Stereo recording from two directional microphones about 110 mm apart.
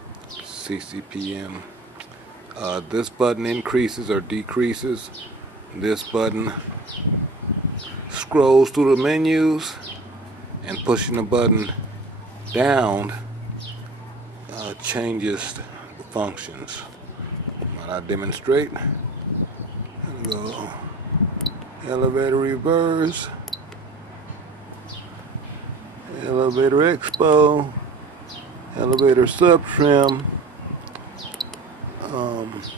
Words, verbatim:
six p m Uh, this button increases or decreases. This button scrolls through the menus, and pushing the button down uh, changes the functions. When I demonstrate, I'm gonna go elevator reverse, elevator expo, elevator subtrim, um,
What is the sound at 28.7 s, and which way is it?
Speech, 40° right (ahead or behind).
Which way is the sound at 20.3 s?
45° right (ahead or behind).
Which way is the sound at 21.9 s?
40° right (ahead or behind).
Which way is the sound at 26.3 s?
40° right (ahead or behind).